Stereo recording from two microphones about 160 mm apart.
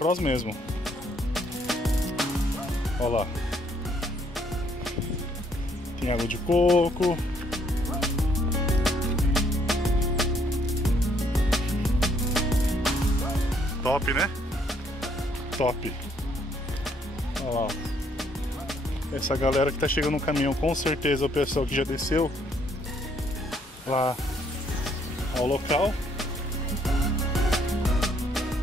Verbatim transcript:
Cross mesmo. Olha lá. Tem água de coco. Top, né? Top. Olha lá. Essa galera que tá chegando no caminhão, com certeza o pessoal que já desceu lá ao local.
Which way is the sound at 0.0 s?
50° left (ahead or behind).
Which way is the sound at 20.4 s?
45° left (ahead or behind).